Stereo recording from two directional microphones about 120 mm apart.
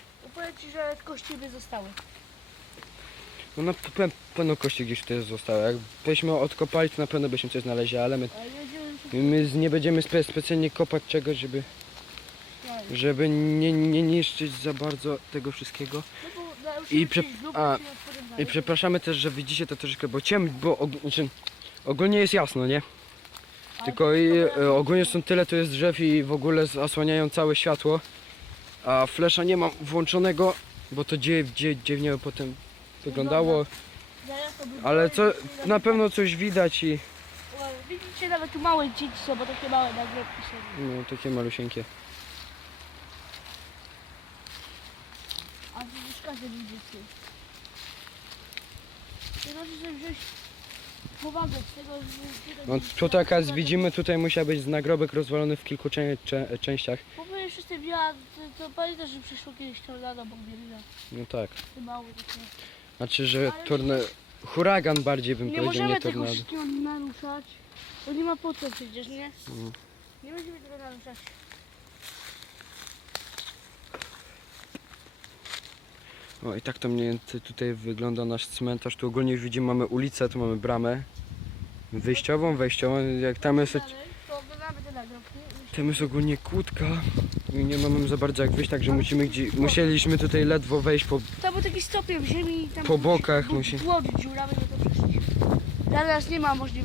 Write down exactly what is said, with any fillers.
Bo powiem ci, że kości by zostały. No na pewno kości gdzieś tutaj zostały. Jakbyśmy odkopali, to na pewno byśmy coś znaleźli, ale my, my nie będziemy spe specjalnie kopać czegoś, żeby żeby nie, nie niszczyć za bardzo tego wszystkiego. I, prze a, i przepraszamy też, że widzicie to troszeczkę, bo ciemno, bo og znaczy, ogólnie jest jasno, nie? Tylko i, e, ogólnie są tyle, tu jest drzew i w ogóle zasłaniają całe światło. A flesza nie mam włączonego, bo to dziew, dziew, dziwnie potem wyglądało. Ale co, na pewno coś widać i... Widzicie, nawet tu małe dzieci są, bo takie małe nagrobki są. No, takie malusieńkie. A to już każdy widzicie. To znaczy, że wziąć powagę z tego, że... No tutaj jak widzimy, tutaj musiał być nagrobek rozwalony w kilku czę czę częściach. Bo my już jestem ja, to, to pamiętasz, że przyszło kiedyś tornado, bo Bierina. No tak. Mało takie. Znaczy, że torna... huragan bardziej bym powiedział, nie tornado. Nie możemy tego wszystkiego naruszać, bo nie ma po co przecież, nie? Mm. Nie będziemy tego naruszać. O i tak to mniej więcej tutaj wygląda nasz cmentarz. Tu ogólnie już widzimy, mamy ulicę, tu mamy bramę wyjściową, wejściową. Jak tam jest, tam jest ogólnie kłódka i nie mamy za bardzo jak wyjść, także musimy gdzieś, musieliśmy tutaj ledwo wejść po, tam był taki stopień w ziemi i tam po bokach musi. Dziurami, no to przeszliśmy. Teraz nie ma możliwości.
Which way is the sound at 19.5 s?
Centre (ahead or behind).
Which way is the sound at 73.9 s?
Centre (ahead or behind).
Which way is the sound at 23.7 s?
10° right (ahead or behind).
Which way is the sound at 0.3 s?
25° right (ahead or behind).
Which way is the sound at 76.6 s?
30° right (ahead or behind).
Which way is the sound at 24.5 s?
10° right (ahead or behind).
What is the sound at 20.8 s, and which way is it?
Speech, 30° right (ahead or behind).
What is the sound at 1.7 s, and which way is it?
Speech, 75° right (ahead or behind).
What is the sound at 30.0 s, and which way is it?
Speech, 35° right (ahead or behind).